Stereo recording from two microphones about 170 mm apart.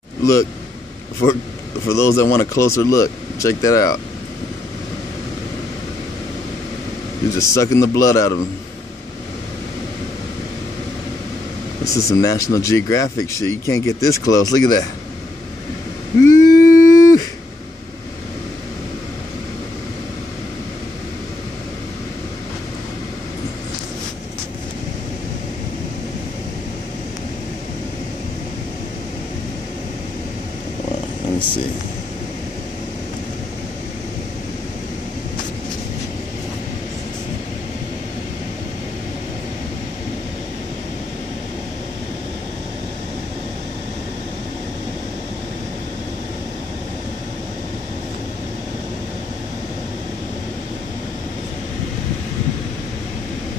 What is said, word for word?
Look, for for those that want a closer look, check that out. You're just sucking the blood out of him. This is some National Geographic shit. You can't get this close. Look at that. Woo! Let me see.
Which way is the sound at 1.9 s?
15° left (ahead or behind).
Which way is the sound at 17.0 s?
20° left (ahead or behind).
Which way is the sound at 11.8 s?
20° left (ahead or behind).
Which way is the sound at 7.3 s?
20° left (ahead or behind).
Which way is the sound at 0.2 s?
20° left (ahead or behind).